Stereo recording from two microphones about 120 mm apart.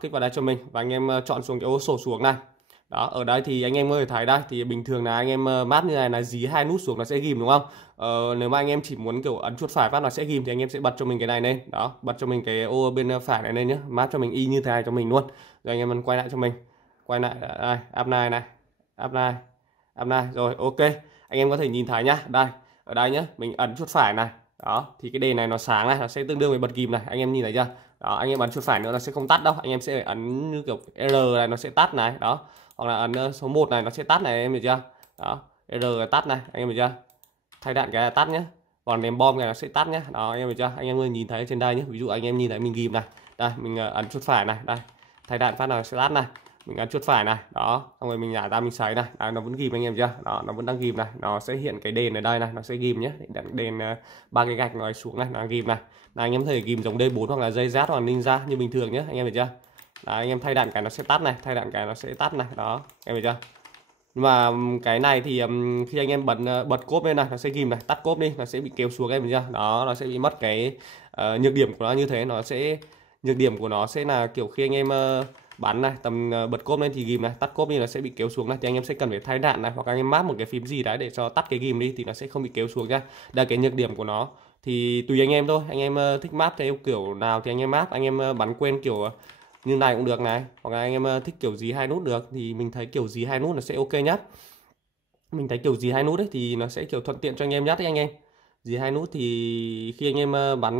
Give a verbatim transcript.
kích vào đây cho mình và anh em chọn xuống cái ô sổ xuống này. Đó, ở đây thì anh em có thể thấy đây thì bình thường là anh em mát như này là dí hai nút xuống nó sẽ ghim đúng không? Ờ, nếu mà anh em chỉ muốn kiểu ấn chuột phải phát nó sẽ ghim thì anh em sẽ bật cho mình cái này lên. Đó, bật cho mình cái ô bên phải này lên nhé, mát cho mình y như thế này cho mình luôn. Rồi anh em mình quay lại cho mình. Quay lại đây, apply này, apply, apply rồi ok. Anh em có thể nhìn thấy nhá, đây, ở đây nhá, mình ấn chuột phải này. Đó, thì cái đề này nó sáng này, nó sẽ tương đương với bật ghim này, anh em nhìn thấy chưa? Đó, anh em ấn chuột phải nữa nó sẽ không tắt đâu, anh em sẽ phải ấn như kiểu R này nó sẽ tắt này, đó. Hoặc là ấn số một này nó sẽ tắt này, em hiểu chưa? Đó, R là tắt này, anh em hiểu chưa? Thay đạn cái là tắt nhé. Còn ném bom cái nó sẽ tắt nhé. Đó, anh em hiểu chưa? Anh em nhìn thấy trên đây nhé. Ví dụ anh em nhìn thấy mình ghim này. Đây, mình ấn chuột phải này, đây. Thay đạn phát nào sẽ tắt này. Mình ấn chuột phải này, đó. Xong rồi mình nhả ra mình sấy này. Đó, nó vẫn ghim anh em chưa? Đó, nó vẫn đang ghim này. Nó sẽ hiện cái đèn ở đây này, nó sẽ ghim nhé. Đèn ba cái gạch nó xuống này, nó ghim này. Là anh em có thể ghim giống D bốn hoặc là dây Z hoặc là Ninja như bình thường nhé, anh em hiểu chưa? Đó, anh em thay đạn cái nó sẽ tắt này, thay đạn cái nó sẽ tắt này, đó, em hiểu chưa? Nhưng mà cái này thì um, khi anh em bật bật cốp lên này nó sẽ ghim này, tắt cốp đi nó sẽ bị kéo xuống, em hiểu chưa? Đó, nó sẽ bị mất cái uh, nhược điểm của nó như thế, nó sẽ nhược điểm của nó sẽ là kiểu khi anh em uh, bắn này, tầm uh, bật cốp lên thì ghim này, tắt cốp đi nó sẽ bị kéo xuống này, thì anh em sẽ cần phải thay đạn này hoặc anh em mát một cái phím gì đấy để cho tắt cái ghim đi thì nó sẽ không bị kéo xuống nhá. Đây là cái nhược điểm của nó. Thì tùy anh em thôi, anh em uh, thích mát theo kiểu nào thì anh em mát, anh em uh, bắn quên kiểu uh, như này cũng được này, hoặc là anh em thích kiểu dí hai nút được thì mình thấy kiểu dí hai nút nó sẽ ok nhất. Mình thấy kiểu dí hai nút ấy thì nó sẽ kiểu thuận tiện cho anh em nhất đấy anh em. Dí hai nút thì khi anh em bắn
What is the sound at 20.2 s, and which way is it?
Speech, 50° right (ahead or behind).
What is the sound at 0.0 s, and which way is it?
Speech, 55° right (ahead or behind).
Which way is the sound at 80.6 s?
60° right (ahead or behind).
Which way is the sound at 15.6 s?
50° right (ahead or behind).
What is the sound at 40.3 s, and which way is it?
Speech, 50° right (ahead or behind).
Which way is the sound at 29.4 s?
50° right (ahead or behind).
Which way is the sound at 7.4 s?
50° right (ahead or behind).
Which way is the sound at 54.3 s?
40° right (ahead or behind).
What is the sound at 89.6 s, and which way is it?
Speech, 60° right (ahead or behind).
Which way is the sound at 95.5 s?
60° right (ahead or behind).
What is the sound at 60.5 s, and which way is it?
Speech, 55° right (ahead or behind).